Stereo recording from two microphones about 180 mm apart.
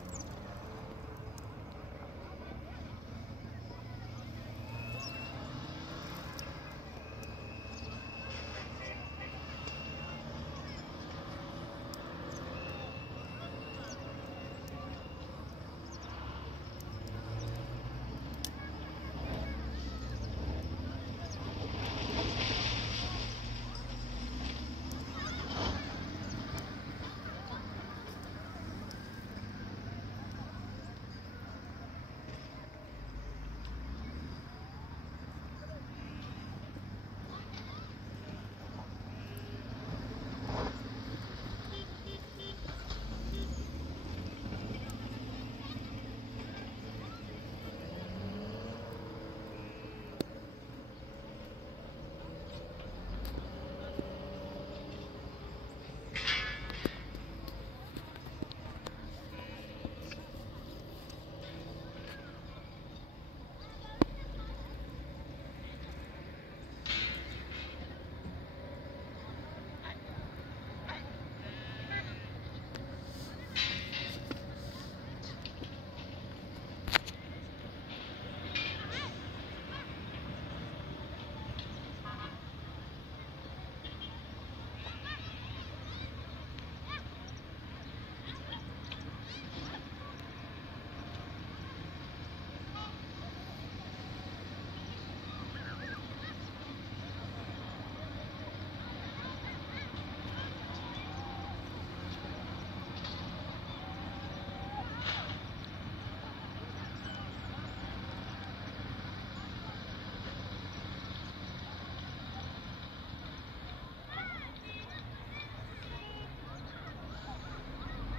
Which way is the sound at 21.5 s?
40° right (ahead or behind).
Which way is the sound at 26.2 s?
25° right (ahead or behind).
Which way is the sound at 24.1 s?
40° right (ahead or behind).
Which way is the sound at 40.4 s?
20° right (ahead or behind).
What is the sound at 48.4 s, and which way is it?
Vehicle, 20° left (ahead or behind).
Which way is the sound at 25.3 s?
30° right (ahead or behind).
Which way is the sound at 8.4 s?
10° left (ahead or behind).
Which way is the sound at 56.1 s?
Centre (ahead or behind).